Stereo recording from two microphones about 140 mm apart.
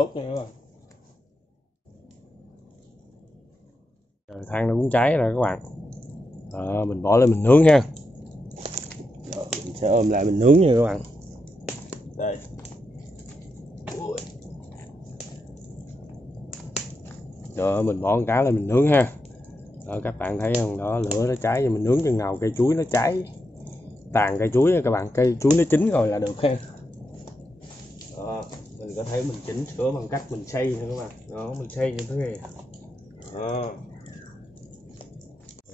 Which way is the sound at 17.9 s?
15° left (ahead or behind).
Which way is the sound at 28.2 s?
25° left (ahead or behind).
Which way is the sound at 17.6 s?
15° left (ahead or behind).